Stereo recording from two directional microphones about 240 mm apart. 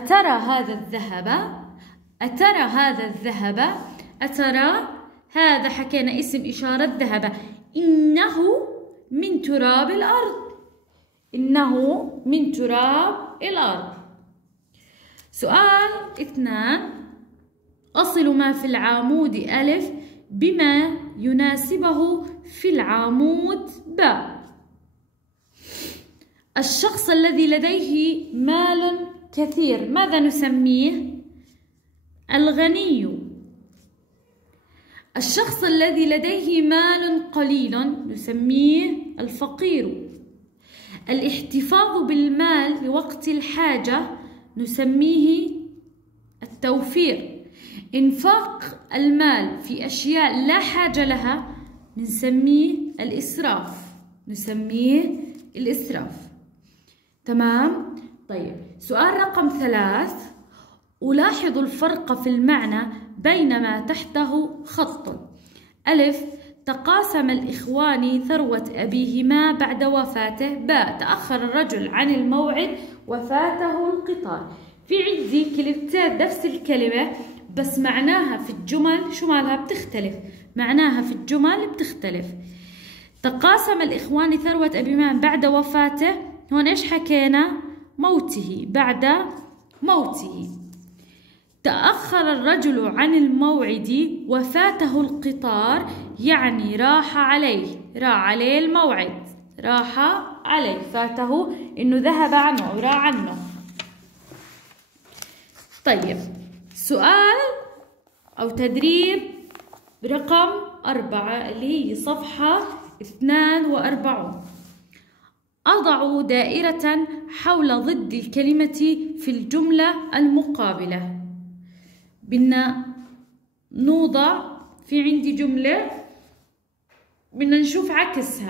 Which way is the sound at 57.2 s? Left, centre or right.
Right.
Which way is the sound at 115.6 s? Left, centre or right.
Right.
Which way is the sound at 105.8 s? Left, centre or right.
Right.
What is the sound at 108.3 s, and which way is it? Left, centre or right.
A woman's voice, right.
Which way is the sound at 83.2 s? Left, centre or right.
Right.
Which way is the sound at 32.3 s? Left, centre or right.
Right.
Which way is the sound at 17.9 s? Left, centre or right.
Right.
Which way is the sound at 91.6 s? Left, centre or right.
Right.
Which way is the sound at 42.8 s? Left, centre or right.
Right.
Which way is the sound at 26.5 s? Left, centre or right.
Right.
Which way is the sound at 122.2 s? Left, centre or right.
Right.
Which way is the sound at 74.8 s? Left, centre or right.
Right.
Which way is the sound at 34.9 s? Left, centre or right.
Right.